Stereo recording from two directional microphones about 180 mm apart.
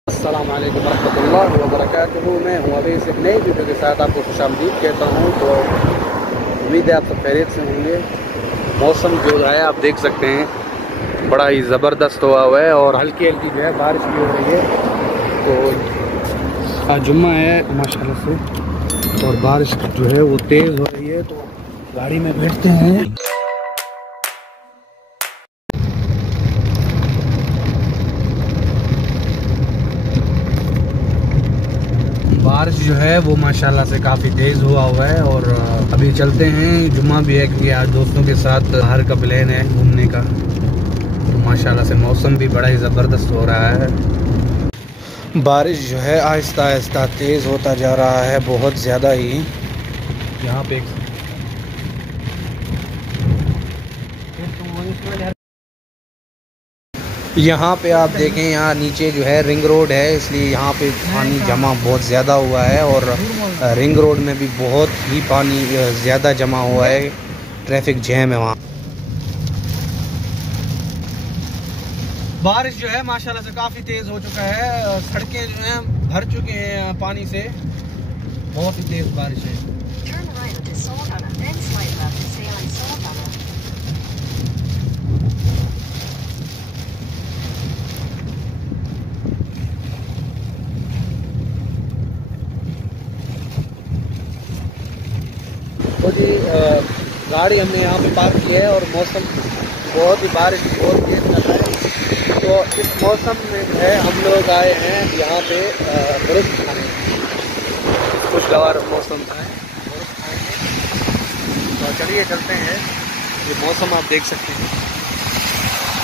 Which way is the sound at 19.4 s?
25° left (ahead or behind).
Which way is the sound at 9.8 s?
Centre (ahead or behind).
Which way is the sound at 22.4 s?
25° left (ahead or behind).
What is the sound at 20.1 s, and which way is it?
Speech, 40° left (ahead or behind).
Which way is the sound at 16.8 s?
30° left (ahead or behind).